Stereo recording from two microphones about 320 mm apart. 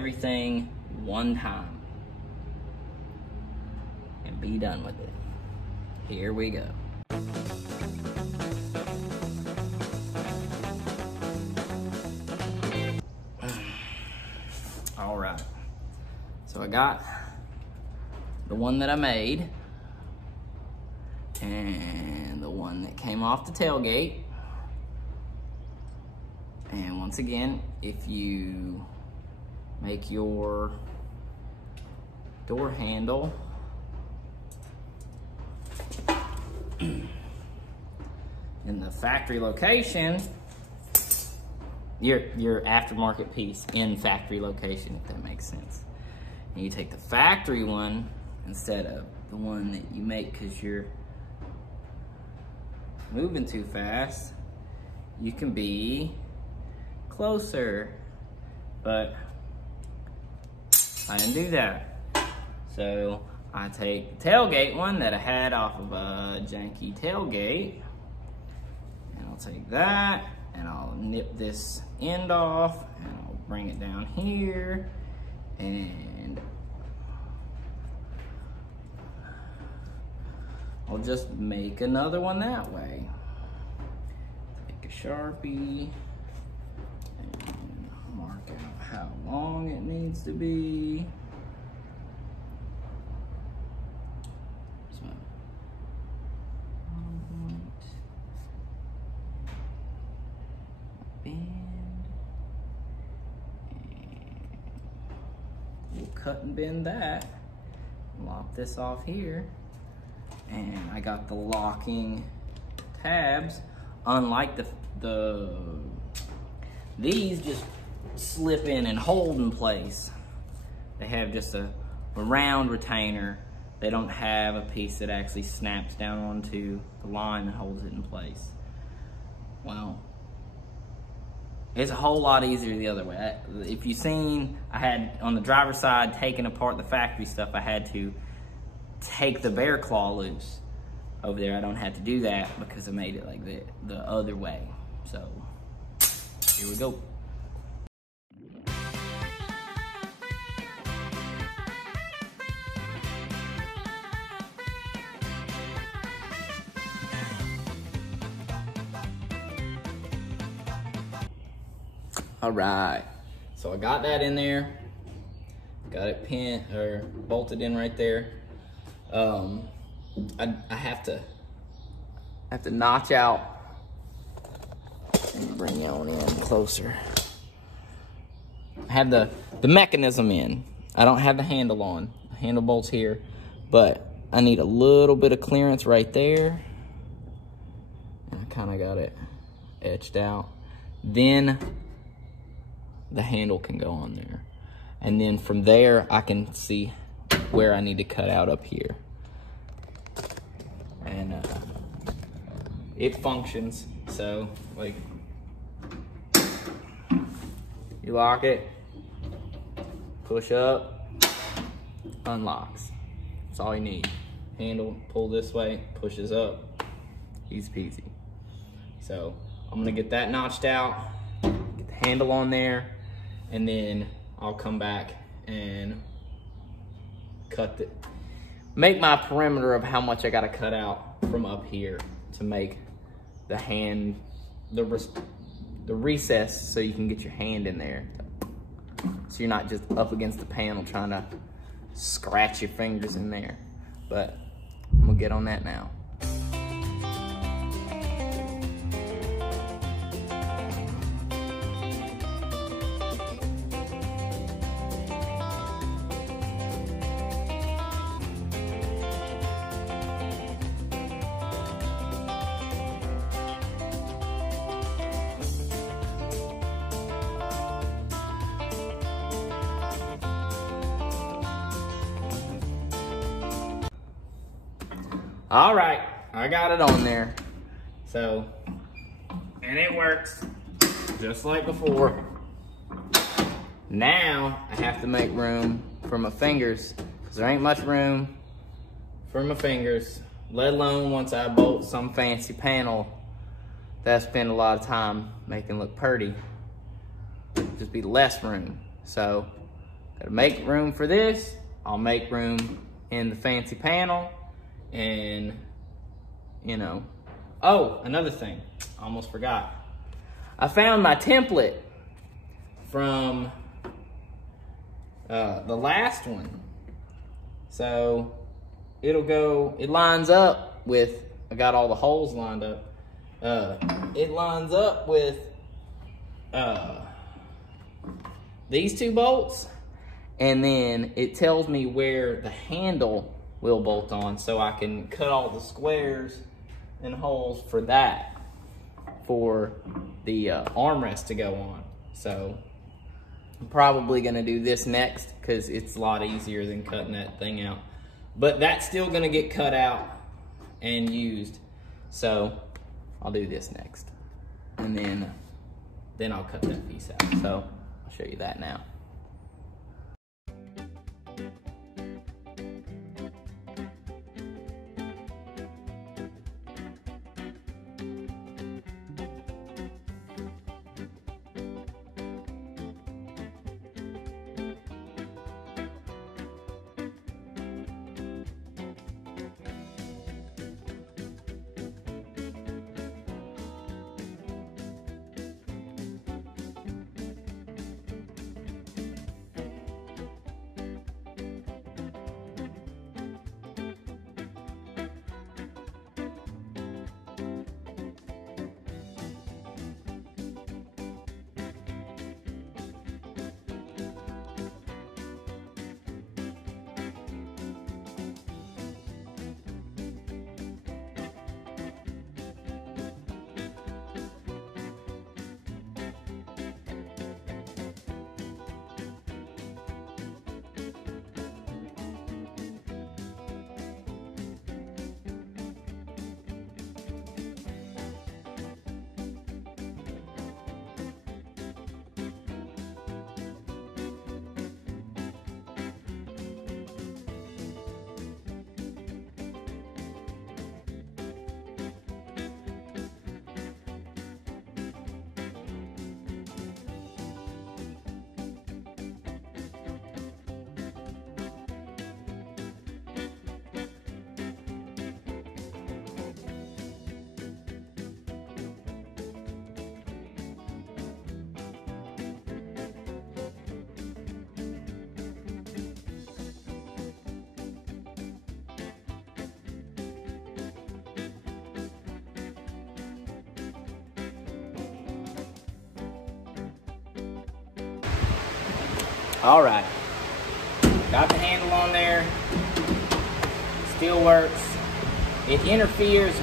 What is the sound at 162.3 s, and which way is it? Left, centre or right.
A man's voice, centre.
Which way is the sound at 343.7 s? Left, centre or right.
Centre.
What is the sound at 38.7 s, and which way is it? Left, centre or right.
Speech, centre.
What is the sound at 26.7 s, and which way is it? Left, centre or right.
Speech, centre.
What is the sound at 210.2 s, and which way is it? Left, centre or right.
Speech, centre.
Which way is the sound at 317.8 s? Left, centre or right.
Centre.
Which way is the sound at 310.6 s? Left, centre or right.
Centre.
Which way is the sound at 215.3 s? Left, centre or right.
Centre.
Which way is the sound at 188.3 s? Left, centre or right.
Centre.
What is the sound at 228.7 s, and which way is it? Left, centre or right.
Speech, centre.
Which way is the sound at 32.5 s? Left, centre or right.
Centre.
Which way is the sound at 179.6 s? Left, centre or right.
Left.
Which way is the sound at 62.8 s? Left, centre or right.
Centre.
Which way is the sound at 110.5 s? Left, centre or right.
Centre.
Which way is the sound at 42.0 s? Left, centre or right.
Centre.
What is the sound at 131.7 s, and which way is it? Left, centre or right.
A man's voice, centre.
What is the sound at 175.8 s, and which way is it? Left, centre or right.
Speech, centre.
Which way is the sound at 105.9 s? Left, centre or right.
Centre.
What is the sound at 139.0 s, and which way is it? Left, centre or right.
Speech, centre.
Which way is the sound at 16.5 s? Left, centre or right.
Centre.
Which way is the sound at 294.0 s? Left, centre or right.
Centre.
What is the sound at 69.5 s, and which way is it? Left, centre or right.
Speech, centre.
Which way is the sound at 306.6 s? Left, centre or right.
Centre.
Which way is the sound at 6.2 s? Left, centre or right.
Centre.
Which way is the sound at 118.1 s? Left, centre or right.
Centre.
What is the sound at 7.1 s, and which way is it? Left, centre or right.
Music, centre.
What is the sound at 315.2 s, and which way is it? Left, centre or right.
Speech, centre.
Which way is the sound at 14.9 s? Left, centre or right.
Centre.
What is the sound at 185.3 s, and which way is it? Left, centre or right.
Speech, centre.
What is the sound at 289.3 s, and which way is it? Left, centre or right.
Speech, centre.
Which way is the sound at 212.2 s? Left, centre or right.
Centre.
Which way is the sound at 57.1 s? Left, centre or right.
Centre.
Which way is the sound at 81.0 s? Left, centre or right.
Centre.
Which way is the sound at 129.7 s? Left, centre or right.
Centre.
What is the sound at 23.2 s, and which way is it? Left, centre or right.
Speech, centre.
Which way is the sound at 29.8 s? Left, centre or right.
Centre.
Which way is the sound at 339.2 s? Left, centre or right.
Centre.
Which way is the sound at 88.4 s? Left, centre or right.
Centre.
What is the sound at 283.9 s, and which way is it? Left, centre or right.
Speech, centre.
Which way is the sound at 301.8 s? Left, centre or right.
Centre.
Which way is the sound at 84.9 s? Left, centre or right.
Centre.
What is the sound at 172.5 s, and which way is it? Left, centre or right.
A man's voice, centre.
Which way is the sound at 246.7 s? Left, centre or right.
Centre.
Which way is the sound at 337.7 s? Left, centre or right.
Centre.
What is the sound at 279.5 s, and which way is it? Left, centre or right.
A man's voice, centre.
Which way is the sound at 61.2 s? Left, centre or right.
Centre.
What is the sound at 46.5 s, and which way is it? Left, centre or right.
Speech, centre.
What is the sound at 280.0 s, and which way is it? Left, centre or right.
Drawer open or close, centre.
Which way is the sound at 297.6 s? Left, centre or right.
Centre.